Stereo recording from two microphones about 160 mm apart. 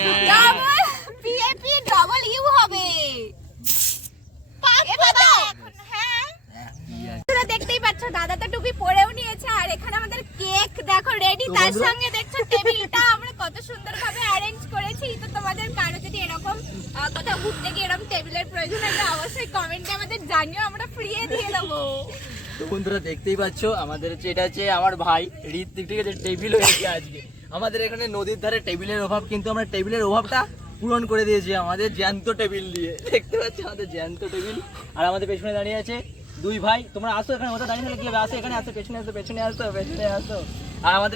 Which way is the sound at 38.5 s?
5° left (ahead or behind).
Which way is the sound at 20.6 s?
10° left (ahead or behind).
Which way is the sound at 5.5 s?
45° right (ahead or behind).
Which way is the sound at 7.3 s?
5° right (ahead or behind).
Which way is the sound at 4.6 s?
40° left (ahead or behind).